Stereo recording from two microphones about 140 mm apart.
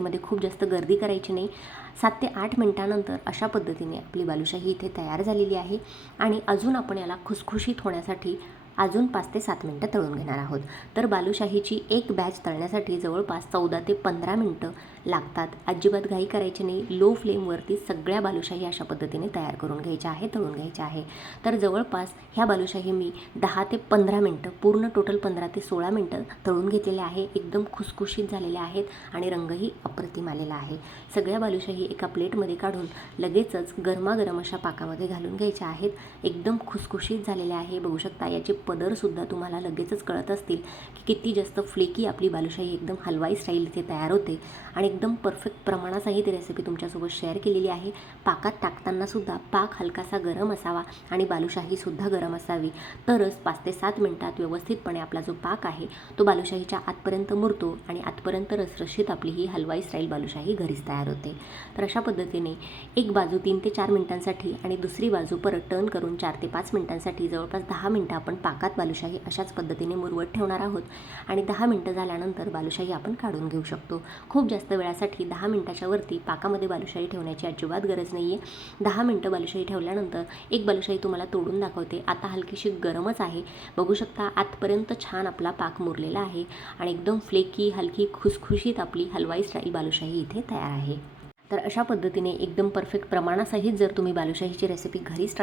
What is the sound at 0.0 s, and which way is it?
A woman's voice, 15° right (ahead or behind).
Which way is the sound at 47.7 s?
15° right (ahead or behind).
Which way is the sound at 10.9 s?
15° right (ahead or behind).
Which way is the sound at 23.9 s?
15° right (ahead or behind).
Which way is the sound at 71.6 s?
15° right (ahead or behind).